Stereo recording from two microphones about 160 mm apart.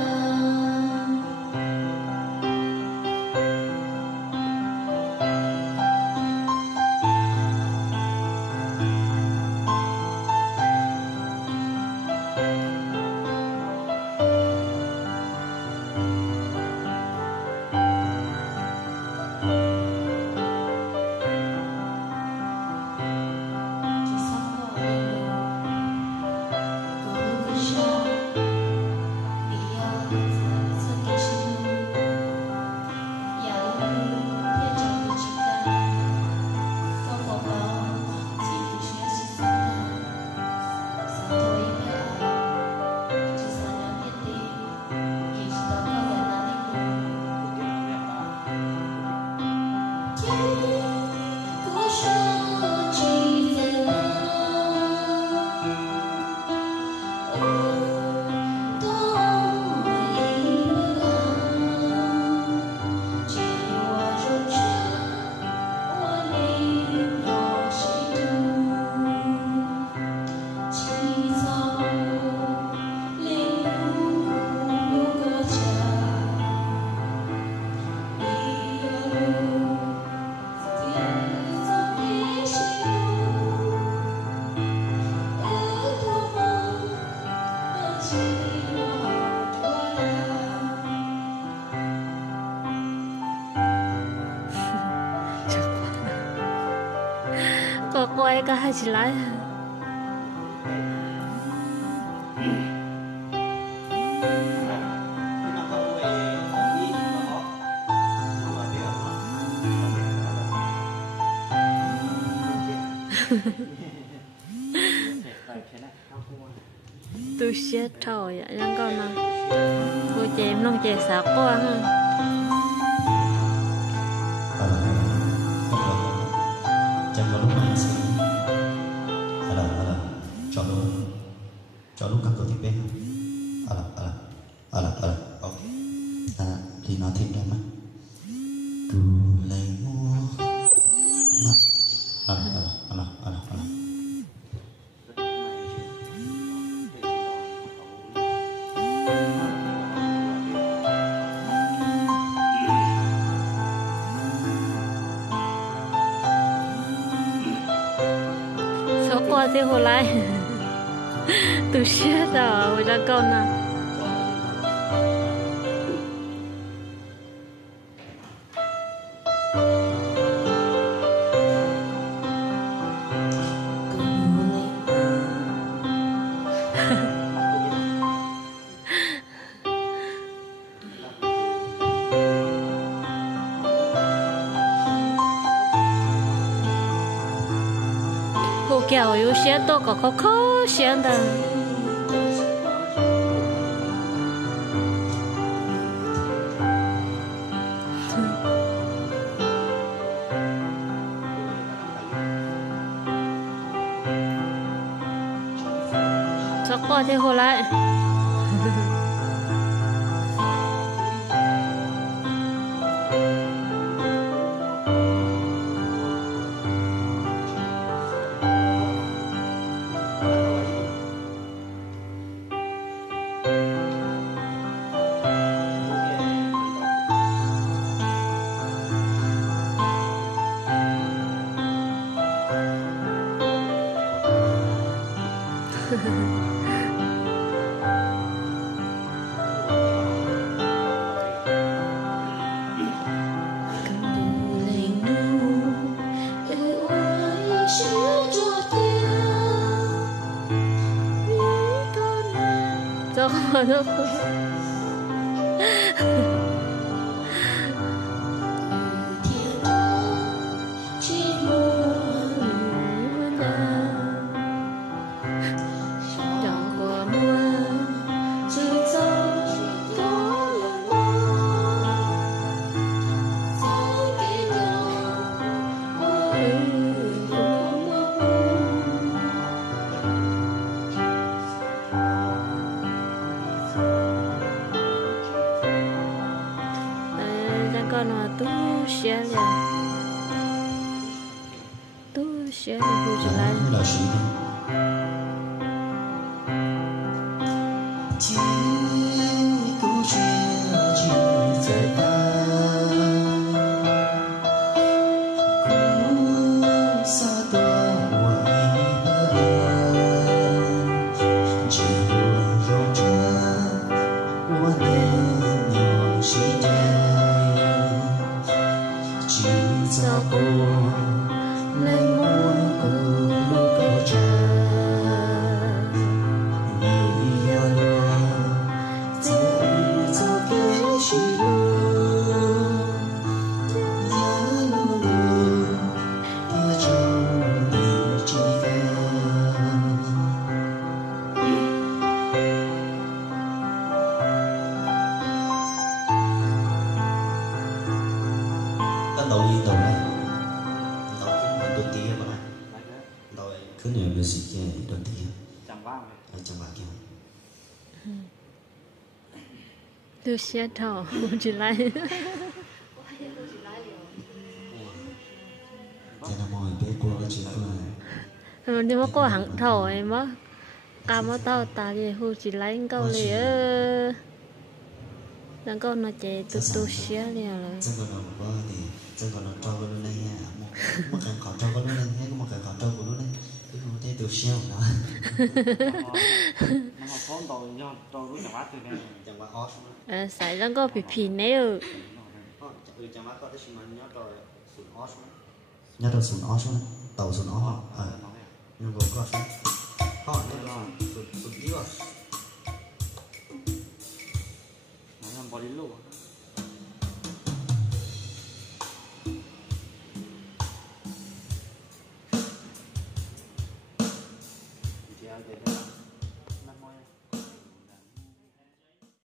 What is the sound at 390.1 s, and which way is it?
A woman's voice, 20° right (ahead or behind).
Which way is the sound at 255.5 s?
20° right (ahead or behind).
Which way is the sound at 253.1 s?
20° right (ahead or behind).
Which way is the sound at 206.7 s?
15° right (ahead or behind).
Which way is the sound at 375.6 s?
15° right (ahead or behind).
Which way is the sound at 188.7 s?
10° right (ahead or behind).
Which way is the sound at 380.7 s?
20° right (ahead or behind).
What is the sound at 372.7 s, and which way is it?
Speech, 20° right (ahead or behind).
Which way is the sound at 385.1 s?
25° right (ahead or behind).